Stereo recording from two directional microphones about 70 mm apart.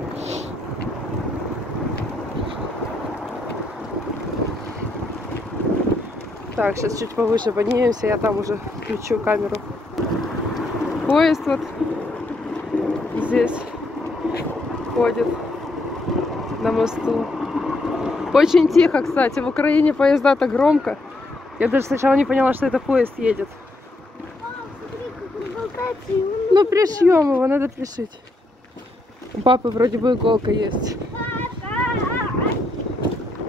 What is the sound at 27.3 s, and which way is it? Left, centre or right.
Speech, right.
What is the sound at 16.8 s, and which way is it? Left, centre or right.
Vehicle, centre.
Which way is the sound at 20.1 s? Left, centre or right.
Centre.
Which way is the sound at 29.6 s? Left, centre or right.
Right.